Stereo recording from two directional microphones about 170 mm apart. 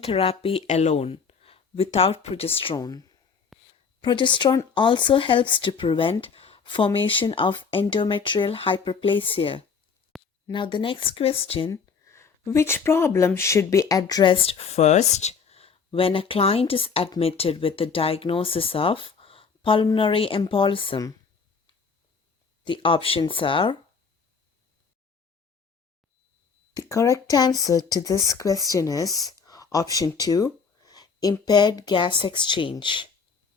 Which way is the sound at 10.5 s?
30° left (ahead or behind).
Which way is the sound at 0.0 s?
35° left (ahead or behind).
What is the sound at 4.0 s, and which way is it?
Speech, 30° left (ahead or behind).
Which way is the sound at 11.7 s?
15° left (ahead or behind).